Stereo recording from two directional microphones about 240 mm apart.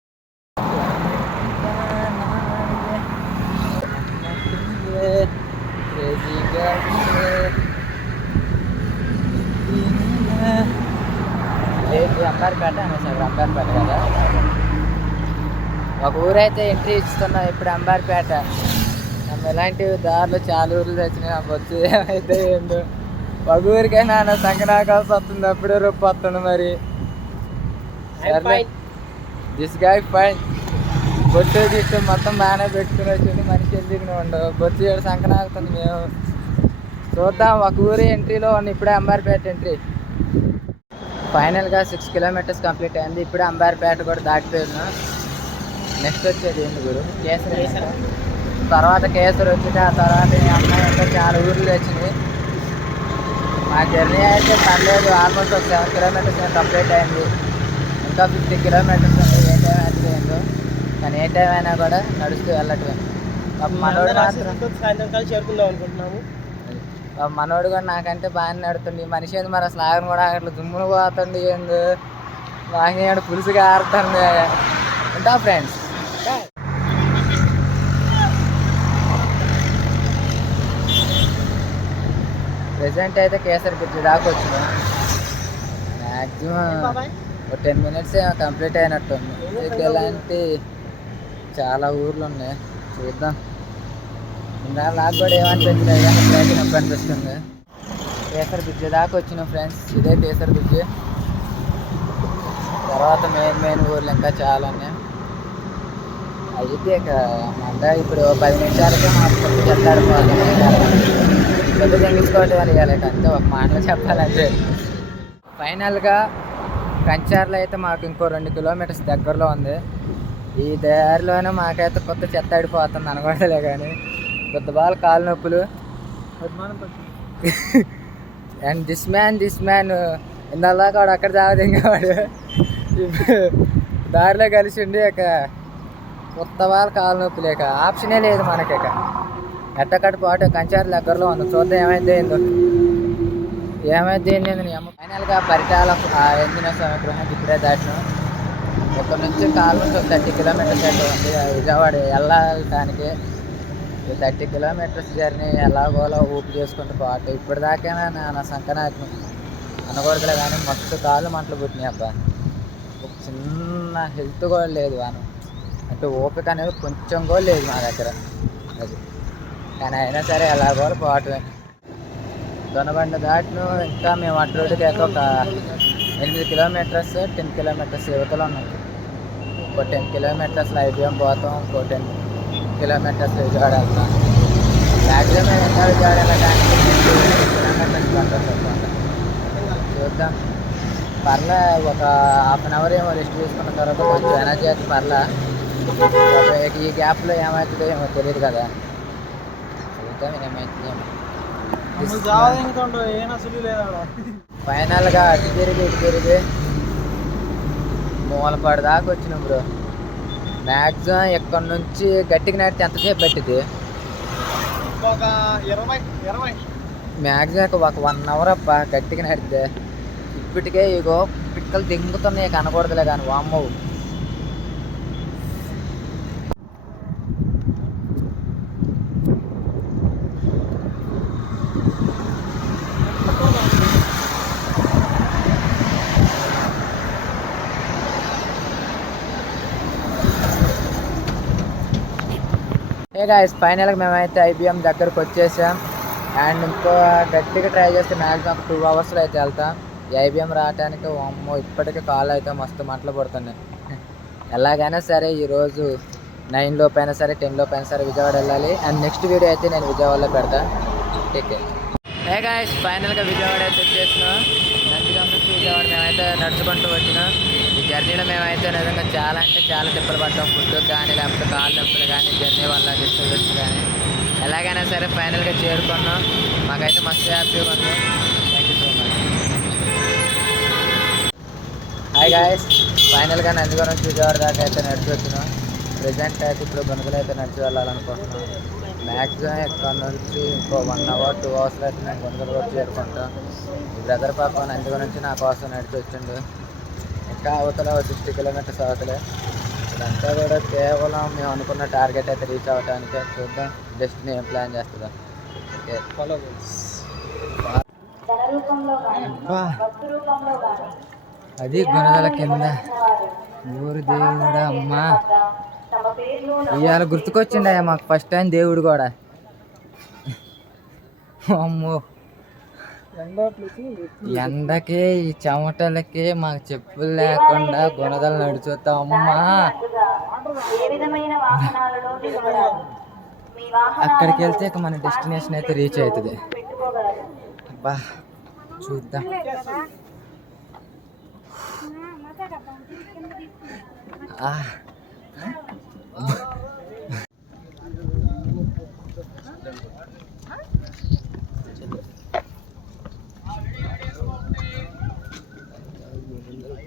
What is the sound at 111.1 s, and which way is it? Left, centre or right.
Vehicle, left.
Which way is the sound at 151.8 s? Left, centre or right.
Centre.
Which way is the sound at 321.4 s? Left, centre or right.
Centre.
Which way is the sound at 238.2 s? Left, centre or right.
Left.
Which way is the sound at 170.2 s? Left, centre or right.
Left.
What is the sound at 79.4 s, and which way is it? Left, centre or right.
Vehicle, left.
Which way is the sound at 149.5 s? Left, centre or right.
Left.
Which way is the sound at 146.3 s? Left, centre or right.
Left.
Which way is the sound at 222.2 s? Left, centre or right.
Centre.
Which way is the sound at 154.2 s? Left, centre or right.
Centre.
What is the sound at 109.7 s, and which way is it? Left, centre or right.
Speech, centre.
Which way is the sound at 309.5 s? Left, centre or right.
Centre.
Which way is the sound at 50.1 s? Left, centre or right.
Left.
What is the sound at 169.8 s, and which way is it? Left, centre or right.
Speech, centre.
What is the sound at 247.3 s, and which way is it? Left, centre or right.
Speech, centre.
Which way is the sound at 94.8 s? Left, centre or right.
Centre.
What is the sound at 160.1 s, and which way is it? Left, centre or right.
Speech, left.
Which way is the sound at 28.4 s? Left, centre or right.
Centre.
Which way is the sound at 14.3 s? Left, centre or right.
Right.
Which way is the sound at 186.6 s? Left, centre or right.
Left.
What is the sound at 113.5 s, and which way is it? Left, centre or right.
Speech, centre.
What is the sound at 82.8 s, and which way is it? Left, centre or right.
Speech, centre.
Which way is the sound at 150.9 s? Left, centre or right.
Left.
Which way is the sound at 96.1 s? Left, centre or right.
Left.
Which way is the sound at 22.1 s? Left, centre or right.
Right.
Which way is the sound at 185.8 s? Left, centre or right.
Centre.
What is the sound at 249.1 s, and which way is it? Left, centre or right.
Speech, centre.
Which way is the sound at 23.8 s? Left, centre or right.
Centre.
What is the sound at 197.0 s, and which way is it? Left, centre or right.
Speech, centre.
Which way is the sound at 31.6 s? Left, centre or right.
Right.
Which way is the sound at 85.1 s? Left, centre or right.
Left.